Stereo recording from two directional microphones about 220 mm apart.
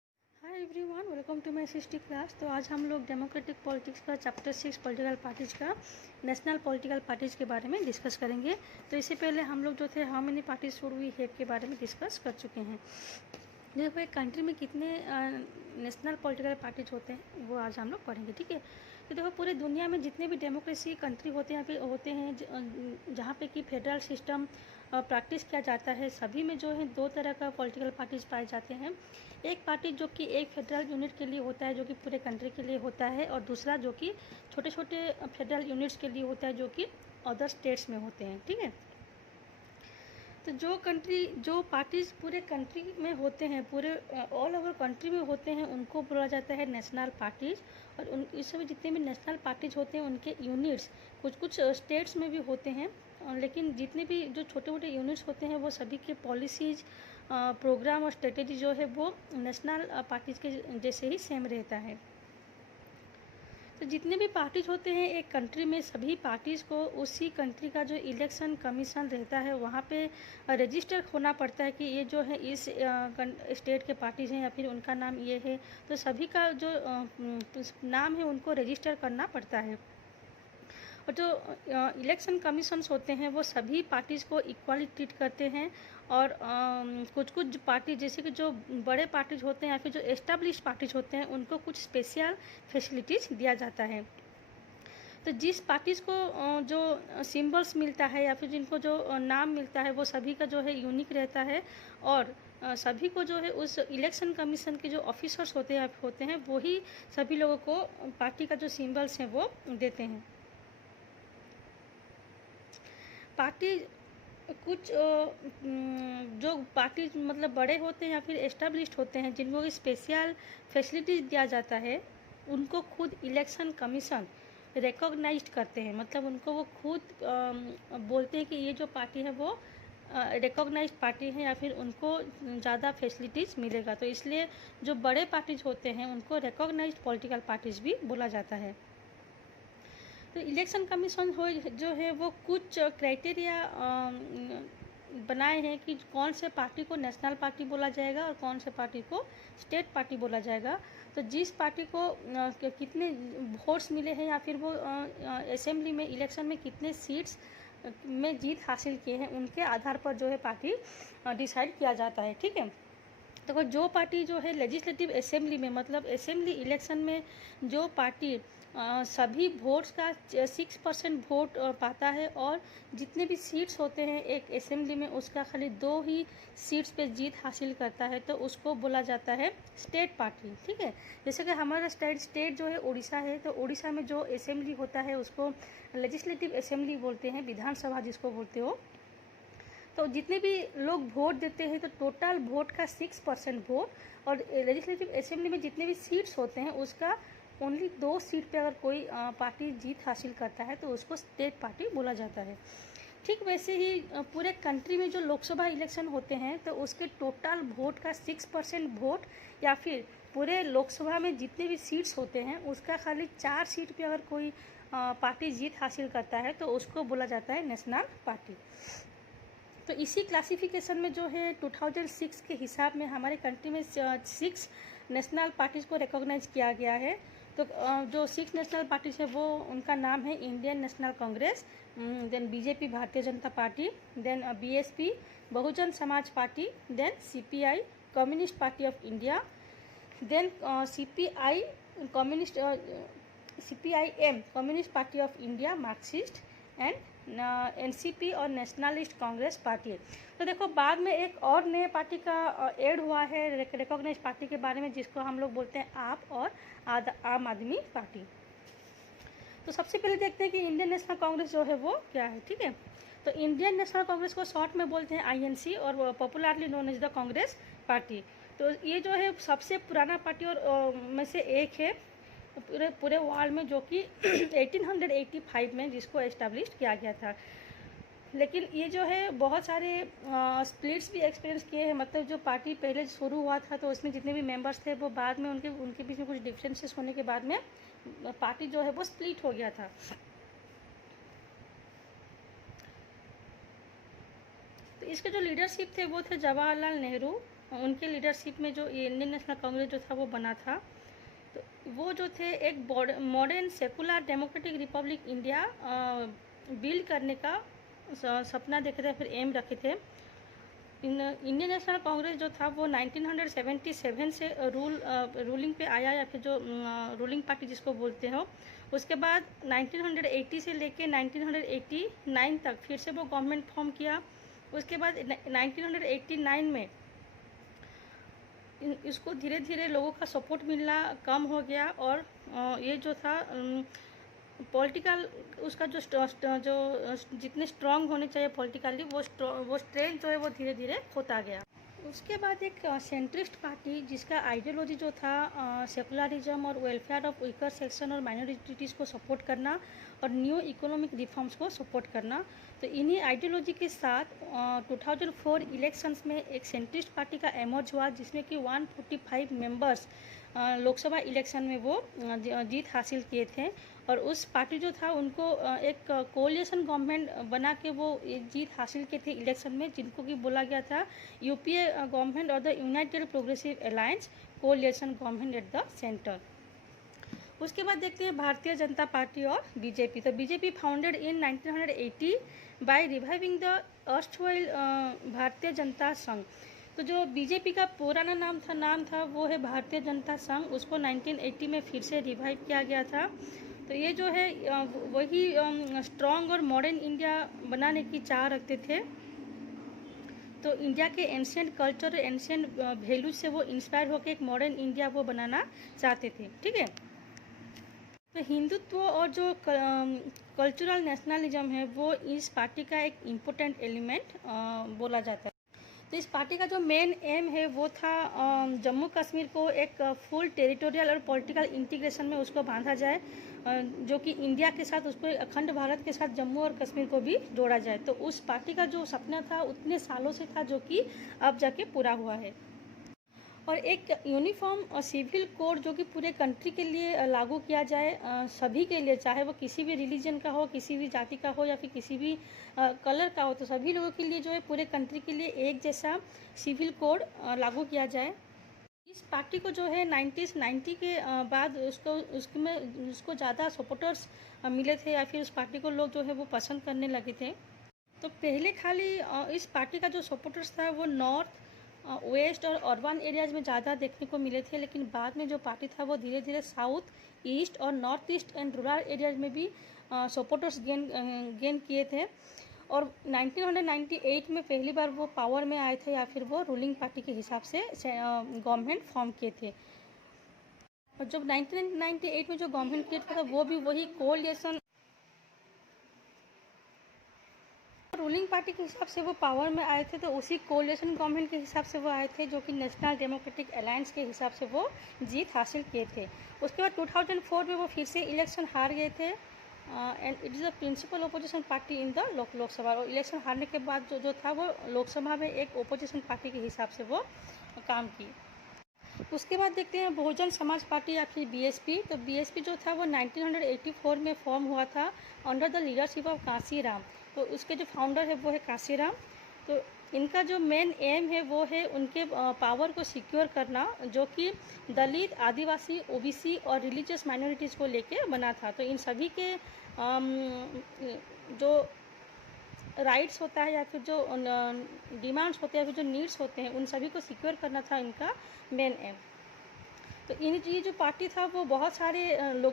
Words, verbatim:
Hi everyone, welcome to my SST class. तो आज हम लोग डेमोक्रेटिक पॉलिटिक्स का चैप्टर सिक्स पॉलिटिकल पार्टीज का नेशनल पॉलिटिकल पार्टीज के बारे में डिस्कस करेंगे। तो इससे पहले हम लोग जो थे how many parties should we have के बारे में डिस्कस कर चुके हैं। देखो एक कंट्री में कितने नेशनल पॉलिटिकल पार्टीज होते हैं वो आज हम लोग पढ़ेंगे, ठीक है। तो देखो पूरे दुनिया में जितने भी डेमोक्रेसी कंट्री होते हैं होते हैं जहाँ पे कि फेडरल सिस्टम प्रैक्टिस किया जाता है, सभी में जो है दो तरह का पॉलिटिकल पार्टीज पाए जाते हैं। एक पार्टी जो कि एक फेडरल यूनिट के लिए होता है जो कि पूरे कंट्री के लिए होता है, और दूसरा जो कि छोटे छोटे फेडरल यूनिट्स के लिए होता है जो कि अदर स्टेट्स में होते हैं, ठीक है। तो जो कंट्री जो पार्टीज पूरे कंट्री में होते हैं, पूरे ऑल ओवर कंट्री में होते हैं, उनको बोला जाता है नेशनल पार्टीज। और उन इसमें जितने भी नेशनल पार्टीज होते हैं उनके यूनिट्स कुछ कुछ स्टेट्स में भी होते हैं, लेकिन जितने भी जो छोटे छोटे यूनिट्स होते हैं वो सभी के पॉलिसीज, प्रोग्राम और स्ट्रेटेजी जो है वो नेशनल पार्टीज के जैसे ही सेम रहता है। तो जितने भी पार्टीज होते हैं एक कंट्री में, सभी पार्टीज़ को उसी कंट्री का जो इलेक्शन कमीशन रहता है वहाँ पे रजिस्टर होना पड़ता है कि ये जो है इस स्टेट के पार्टीज़ हैं या फिर उनका नाम ये है। तो सभी का जो नाम है उनको रजिस्टर करना पड़ता है। और जो इलेक्शन कमीशंस होते हैं वो सभी पार्टीज़ को इक्वली ट्रीट करते हैं। और कुछ कुछ पार्टी जैसे कि जो बड़े पार्टीज होते हैं या फिर जो एस्टैब्लिश पार्टीज होते हैं उनको कुछ स्पेशल फैसिलिटीज़ दिया जाता है। तो जिस पार्टीज़ को जो सिंबल्स मिलता है या फिर जिनको जो नाम मिलता है वो सभी का जो है यूनिक रहता है, और सभी को जो है उस इलेक्शन कमीशन के जो ऑफिसर्स होते हैं होते हैं वही सभी लोगों को पार्टी का जो सिंबल्स हैं वो देते हैं। पार्टी कुछ जो पार्टी मतलब बड़े होते हैं या फिर एस्टैब्लिश्ड होते हैं जिनको स्पेशल फैसिलिटीज़ दिया जाता है, उनको खुद इलेक्शन कमीशन रिकॉग्नाइज्ड करते हैं। मतलब उनको वो खुद बोलते हैं कि ये जो पार्टी है वो रिकॉग्नाइज्ड पार्टी है या फिर उनको ज़्यादा फैसिलिटीज़ मिलेगा। तो इसलिए जो बड़े पार्टीज होते हैं उनको रिकॉग्नाइज्ड पॉलिटिकल पार्टीज भी बोला जाता है। तो इलेक्शन कमीशन हो जो है वो कुछ क्राइटेरिया बनाए हैं कि कौन से पार्टी को नेशनल पार्टी बोला जाएगा और कौन से पार्टी को स्टेट पार्टी बोला जाएगा। तो जिस पार्टी को कितने वोट्स मिले हैं या फिर वो असेंबली में इलेक्शन में कितने सीट्स में जीत हासिल किए हैं उनके आधार पर जो है पार्टी डिसाइड किया जाता है, ठीक है। तो जो पार्टी जो है लेजिस्लेटिव असेंबली में मतलब असेंबली इलेक्शन में जो पार्टी आ, सभी वोट्स का सिक्स परसेंट वोट पाता है और जितने भी सीट्स होते हैं एक असेंबली में उसका खाली दो ही सीट्स पे जीत हासिल करता है, तो उसको बोला जाता है स्टेट पार्टी, ठीक है। जैसे कि हमारा स्टेट स्टेट जो है उड़ीसा है, तो उड़ीसा में जो असेंबली होता है उसको लेजिस्लेटिव असेंबली बोलते हैं, विधानसभा जिसको बोलते हो। तो जितने भी लोग वोट देते हैं तो टोटल वोट का सिक्स परसेंट वोट और लेजिस्लेटिव असेंबली में जितने भी सीट्स होते हैं उसका ओनली दो सीट पे अगर कोई पार्टी जीत हासिल करता है तो उसको स्टेट पार्टी बोला जाता है। ठीक वैसे ही पूरे कंट्री में जो लोकसभा इलेक्शन होते हैं तो उसके टोटल वोट का सिक्स परसेंट वोट या फिर पूरे लोकसभा में जितने भी सीट्स होते हैं उसका खाली चार सीट पे अगर कोई पार्टी जीत हासिल करता है तो उसको बोला जाता है नेशनल पार्टी। तो इसी क्लासिफिकेशन में जो है टू थाउजेंड सिक्स के हिसाब में हमारे कंट्री में सिक्स नेशनल पार्टीज़ को रिकॉग्नाइज किया गया है। तो जो सिक्स नेशनल पार्टीज है वो उनका नाम है Indian national Congress, then BJP Bharatiya Janata party, then BSP Bahujan Samaj party, then CPI communist party of India, then CPI communist CPIM communist party of India Marxist and NCP और नेशनलिस्ट कांग्रेस पार्टी। तो देखो बाद में एक और नए पार्टी का ऐड हुआ है रिकॉग्नाइज पार्टी के बारे में जिसको हम लोग बोलते हैं आप और आम आदमी पार्टी। तो सबसे पहले देखते हैं कि इंडियन नेशनल कांग्रेस जो है वो क्या है, ठीक है। तो इंडियन नेशनल कांग्रेस को शॉर्ट में बोलते हैं आईएनसी और popularly known as the Congress party. तो ये जो है सबसे पुराना पार्टी और में से एक है पूरे पूरे वर्ल्ड में, जो कि एटीन एटी फाइव में जिसको एस्टैब्लिश किया गया था। लेकिन ये जो है बहुत सारे स्प्लिट्स भी एक्सपीरियंस किए हैं। मतलब जो पार्टी पहले शुरू हुआ था तो उसमें जितने भी मेंबर्स थे वो बाद में उनके उनके बीच में कुछ डिफरेंसेस होने के बाद में पार्टी जो है वो स्प्लिट हो गया था। तो इसके जो लीडरशिप थे वो थे जवाहरलाल नेहरू, उनके लीडरशिप में जो इंडियन नेशनल कांग्रेस जो था वो बना था। तो वो जो थे एक modern secular democratic Republic India build करने का सपना देखे थे, फिर एम रखे थे। इंडियन नेशनल कांग्रेस जो था वो नाइनटीन सेवेंटी सेवन से रूल रूलिंग पे आया, या फिर जो रूलिंग पार्टी जिसको बोलते हो। उसके बाद नाइनटीन एटी से लेके नाइनटीन एटी नाइन तक फिर से वो गवर्नमेंट फॉर्म किया। उसके बाद नाइनटीन एटी नाइन में इसको धीरे धीरे लोगों का सपोर्ट मिलना कम हो गया, और ये जो था पॉलिटिकल उसका जो जो जितने स्ट्रांग होने चाहिए पॉलिटिकली वो वो स्ट्रेंथ जो है वो धीरे धीरे होता गया। उसके बाद एक सेंट्रिस्ट पार्टी जिसका आइडियोलॉजी जो था सेकुलरिज्म और वेलफेयर ऑफ वीकर सेक्शन और माइनॉरिटीज़ को सपोर्ट करना और न्यू इकोनॉमिक रिफॉर्म्स को सपोर्ट करना। तो इन्हीं आइडियोलॉजी के साथ टू थाउजेंड फोर इलेक्शंस में एक सेंट्रिस्ट पार्टी का एमर्ज हुआ, जिसमें कि one forty five members Lok Sabha election में वो जीत हासिल किए थे। और उस पार्टी जो था उनको एक कोलिएशन गवर्नमेंट बना के वो जीत हासिल किए थे इलेक्शन में, जिनको कि बोला गया था यूपीए गवर्नमेंट और the United progressive alliance coalition government at the centre. उसके बाद देखते हैं भारतीय जनता पार्टी और बीजेपी। तो BJP founded in nineteen eighty bye reviving the erstwhile Bharatiya Janata संघ। तो जो बीजेपी का पुराना नाम था नाम था वो है भारतीय जनता संघ, उसको नाइनटीन एटी में फिर से रिवाइव किया गया था। तो ये जो है वही स्ट्रॉन्ग और मॉडर्न इंडिया बनाने की चाह रखते थे। तो इंडिया के एंशिएंट कल्चर, एंशिएंट वैल्यूज से वो इंस्पायर होकर एक मॉडर्न इंडिया वो बनाना चाहते थे। ठीक है, तो हिंदुत्व और जो कल्चरल नेशनलिज्म है वो इस पार्टी का एक इम्पोर्टेंट एलिमेंट बोला जाता है। तो इस पार्टी का जो मेन एम है वो था जम्मू कश्मीर को एक फुल टेरिटोरियल और पॉलिटिकल इंटीग्रेशन में उसको बांधा जाए, जो कि इंडिया के साथ उसको अखंड भारत के साथ जम्मू और कश्मीर को भी जोड़ा जाए। तो उस पार्टी का जो सपना था उतने सालों से था, जो कि अब जाके पूरा हुआ है। और एक यूनिफॉर्म सिविल कोड जो कि पूरे कंट्री के लिए लागू किया जाए, सभी के लिए, चाहे वो किसी भी रिलीजन का हो, किसी भी जाति का हो या फिर किसी भी कलर का हो, तो सभी लोगों के लिए जो है पूरे कंट्री के लिए एक जैसा सिविल कोड लागू किया जाए। इस पार्टी को जो है नाइनटीन नाइंटी के बाद उसको उसमें उसको ज़्यादा सपोर्टर्स मिले थे, या फिर उस पार्टी को लोग जो है वो पसंद करने लगे थे। तो पहले खाली इस पार्टी का जो सपोर्टर्स था वो नॉर्थ, वेस्ट और अर्बन एरियाज़ में ज़्यादा देखने को मिले थे, लेकिन बाद में जो पार्टी था वो धीरे धीरे साउथ, ईस्ट और north east and rural areas में भी सपोर्टर्स गेन गेन किए थे। और नाइनटीन नाइंटी एट में पहली बार वो पावर में आए थे, या फिर वो रूलिंग पार्टी के हिसाब से गवर्नमेंट फॉर्म किए थे। और जब नाइनटीन नाइंटी एट में जो गवर्नमेंट किया था वो भी वही कोलिएशन रूलिंग पार्टी के हिसाब से वो पावर में आए थे। तो उसी कोलिएशन गवर्नमेंट के हिसाब से वो आए थे, जो कि नेशनल डेमोक्रेटिक अलायंस के हिसाब से वो जीत हासिल किए थे। उसके बाद टू थाउजेंड फोर में वो फिर से इलेक्शन हार गए थे, and it is the principal opposition party in the लोक लोकसभा। और इलेक्शन हारने के बाद जो जो था वो लोकसभा में एक ओपोजिशन पार्टी के हिसाब से वो काम की। उसके बाद देखते हैं बहुजन समाज पार्टी या फिर बीएसपी। तो बीएसपी जो था वो नाइनटीन एटी फोर में फॉर्म हुआ था under the leadership of Kanshiram. तो उसके जो फाउंडर है वो है कांसीराम। तो इनका जो मेन एम है वो है उनके पावर को सिक्योर करना, जो कि दलित, आदिवासी, ओबीसी और रिलीजियस माइनॉरिटीज़ को लेके बना था। तो इन सभी के जो राइट्स होता है या फिर जो डिमांड्स होते हैं, फिर जो नीड्स होते हैं, उन सभी को सिक्योर करना था इनका मेन एम। तो इन ये जो पार्टी था वो बहुत सारे लोग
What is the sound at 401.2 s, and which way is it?
Speech, 35° left (ahead or behind).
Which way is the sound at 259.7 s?
15° left (ahead or behind).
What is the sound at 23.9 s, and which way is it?
A woman's voice, 25° left (ahead or behind).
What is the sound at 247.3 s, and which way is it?
A woman's voice, 10° left (ahead or behind).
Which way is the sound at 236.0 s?
20° left (ahead or behind).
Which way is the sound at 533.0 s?
25° left (ahead or behind).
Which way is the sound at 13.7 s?
40° left (ahead or behind).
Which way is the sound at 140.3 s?
25° left (ahead or behind).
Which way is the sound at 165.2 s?
25° left (ahead or behind).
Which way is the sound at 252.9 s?
15° left (ahead or behind).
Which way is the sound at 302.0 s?
30° left (ahead or behind).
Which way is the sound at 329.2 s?
30° left (ahead or behind).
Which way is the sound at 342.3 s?
35° left (ahead or behind).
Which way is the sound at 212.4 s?
15° left (ahead or behind).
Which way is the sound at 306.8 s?
25° left (ahead or behind).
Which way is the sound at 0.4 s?
35° left (ahead or behind).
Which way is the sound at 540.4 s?
25° left (ahead or behind).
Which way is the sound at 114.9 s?
35° left (ahead or behind).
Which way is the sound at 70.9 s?
30° left (ahead or behind).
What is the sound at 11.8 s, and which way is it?
Speech, 45° left (ahead or behind).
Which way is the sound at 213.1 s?
15° left (ahead or behind).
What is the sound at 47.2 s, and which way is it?
A woman's voice, 30° left (ahead or behind).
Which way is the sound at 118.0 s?
30° left (ahead or behind).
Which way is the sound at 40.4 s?
35° left (ahead or behind).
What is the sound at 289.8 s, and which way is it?
Speech, 35° left (ahead or behind).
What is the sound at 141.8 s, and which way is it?
A woman's voice, 30° left (ahead or behind).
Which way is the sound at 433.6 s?
25° left (ahead or behind).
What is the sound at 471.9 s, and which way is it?
A woman's voice, 20° left (ahead or behind).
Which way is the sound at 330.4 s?
30° left (ahead or behind).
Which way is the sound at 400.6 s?
40° left (ahead or behind).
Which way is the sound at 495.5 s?
20° left (ahead or behind).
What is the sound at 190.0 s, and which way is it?
A woman's voice, 10° left (ahead or behind).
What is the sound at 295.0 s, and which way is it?
A woman's voice, 30° left (ahead or behind).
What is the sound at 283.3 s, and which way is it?
A woman's voice, 15° left (ahead or behind).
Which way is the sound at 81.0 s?
35° left (ahead or behind).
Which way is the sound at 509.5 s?
30° left (ahead or behind).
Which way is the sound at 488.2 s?
15° left (ahead or behind).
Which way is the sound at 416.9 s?
35° left (ahead or behind).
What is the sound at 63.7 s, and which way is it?
Speech, 35° left (ahead or behind).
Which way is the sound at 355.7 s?
45° left (ahead or behind).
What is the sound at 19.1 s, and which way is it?
Speech, 30° left (ahead or behind).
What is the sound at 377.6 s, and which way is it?
A woman's voice, 30° left (ahead or behind).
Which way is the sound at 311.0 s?
25° left (ahead or behind).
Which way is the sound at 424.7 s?
35° left (ahead or behind).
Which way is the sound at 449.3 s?
25° left (ahead or behind).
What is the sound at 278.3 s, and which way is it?
A woman's voice, 30° left (ahead or behind).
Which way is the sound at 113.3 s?
35° left (ahead or behind).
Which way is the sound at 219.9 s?
20° left (ahead or behind).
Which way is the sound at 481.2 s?
25° left (ahead or behind).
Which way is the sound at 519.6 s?
30° left (ahead or behind).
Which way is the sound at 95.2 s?
35° left (ahead or behind).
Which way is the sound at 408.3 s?
35° left (ahead or behind).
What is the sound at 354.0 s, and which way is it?
A woman's voice, 35° left (ahead or behind).